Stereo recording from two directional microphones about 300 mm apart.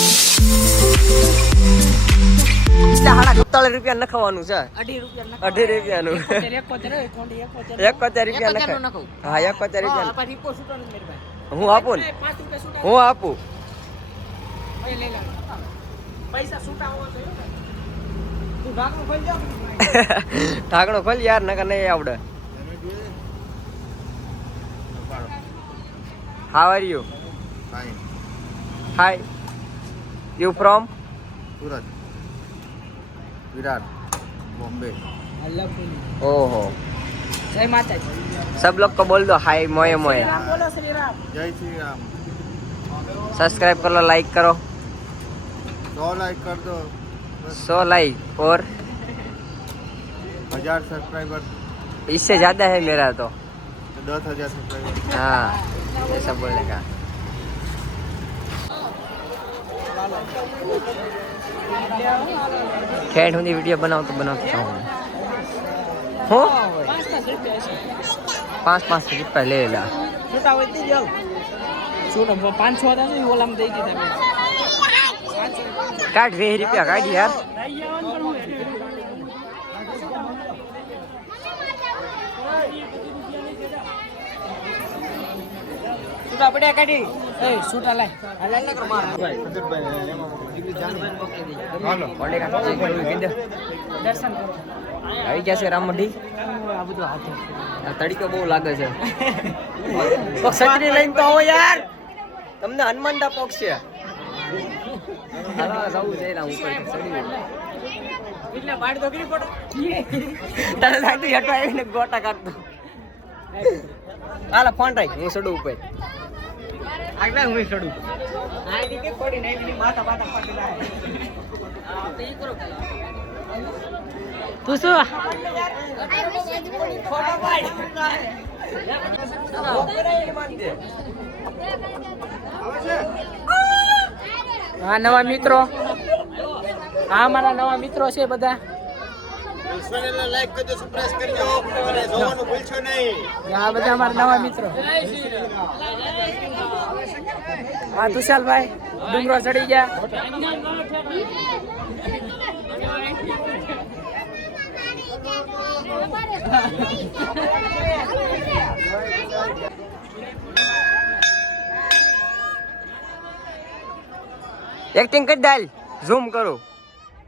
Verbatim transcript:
સાડા સત્તાવીસ રૂપિયા નખવાનું છે. અઢી રૂપિયા અઢી રૂપિયાનું એકોતેર રૂપિયા નખ. હા એકોતેર રૂપિયા હું આપું ને હું આપું ઢાંકણો ખોલ યાર નકર નહીં આવડે. How are you? Fine. Hi. You from? Surat. Virat. Bombay. I love you. Oh. जय माता दी. सब लोग को बोल दो हाय मोए मोए. बोलो श्री राम. जय श्री राम. सब्सक्राइब कर लो, लाइक करो. सौ लाइक कर दो. सौ लाइक और हजार सब्सक्राइबर. इससे ज्यादा है मेरा तो. दस हजार सब्सक्राइबर. हाँ ऐसा बोलेगा. ठेठ हुई वीडियो बनाओ तो बनाता हूँ. हो पाँच पाँच रुपया ले ला. पाँच सौ काट वे रुपया काट यार. પડ્યા કાઢી એ છૂટા લાય હાલ ન કર માર ભાઈ સદરભાઈ દીકરી જાની હાલો પડે કાઢી કીધે દર્શન કરો. આવી ગયા છે રામમઢી. આ બધું હાથે આ તડકો બહુ લાગે છે. તો છત્રી લઈને તો આવો યાર, તમને હનુમાનડા પોક છે. હાલો જાવું છે રામ ઉપર ચડી એટલે બાડ દોગરી પડો તને લાગતું હેઠો આવીને ગોટા કાઢતો. હાલો ફોન રાખ હું સડું ઉપર આગલા હું સડું આ દીકે પડી નહીં ની માથા માથા પડી લાય તો ઈ કરો તું શું ફોટો પાડ હા નવા મિત્રો. હા મારા નવા મિત્રો છે બધા. ચેનલને લાઈક કરજો, સબસ્ક્રાઇબ કરજો અને જોવાનું ભૂલશો નહીં. આ બધા અમારા નવા મિત્રો. હા તુષાલભાઈ ડુંગરો ચડી ગયા. એક્ટિંગ કરી દાલ ઝૂમ કરો.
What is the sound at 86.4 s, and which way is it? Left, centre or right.
Speech, centre.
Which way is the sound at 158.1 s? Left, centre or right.
Right.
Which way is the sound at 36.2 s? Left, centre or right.
Centre.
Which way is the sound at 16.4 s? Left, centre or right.
Left.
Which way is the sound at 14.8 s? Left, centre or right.
Left.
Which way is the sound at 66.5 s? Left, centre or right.
Left.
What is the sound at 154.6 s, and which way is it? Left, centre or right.
Children playing, left.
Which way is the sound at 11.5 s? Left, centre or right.
Centre.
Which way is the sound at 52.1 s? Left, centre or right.
Centre.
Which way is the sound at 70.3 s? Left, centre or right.
Left.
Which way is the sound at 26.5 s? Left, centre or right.
Centre.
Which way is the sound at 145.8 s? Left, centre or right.
Centre.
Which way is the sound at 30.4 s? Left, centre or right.
Centre.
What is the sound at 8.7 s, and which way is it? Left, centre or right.
Speech, centre.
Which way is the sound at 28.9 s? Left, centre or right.
Centre.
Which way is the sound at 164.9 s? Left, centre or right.
Centre.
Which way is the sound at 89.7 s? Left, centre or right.
Centre.